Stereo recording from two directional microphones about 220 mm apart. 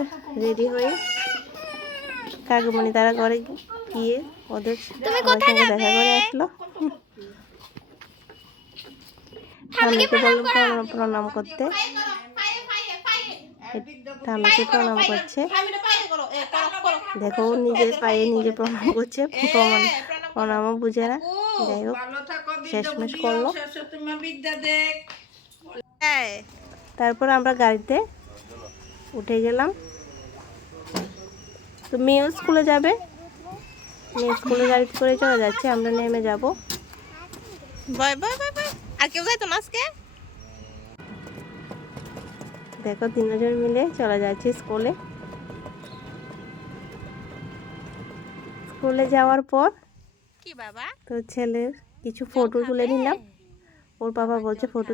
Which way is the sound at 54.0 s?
10° left (ahead or behind).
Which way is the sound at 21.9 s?
5° right (ahead or behind).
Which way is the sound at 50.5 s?
Centre (ahead or behind).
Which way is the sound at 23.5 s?
10° right (ahead or behind).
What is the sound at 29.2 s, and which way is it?
Speech, 10° left (ahead or behind).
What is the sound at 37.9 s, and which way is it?
Speech, centre (ahead or behind).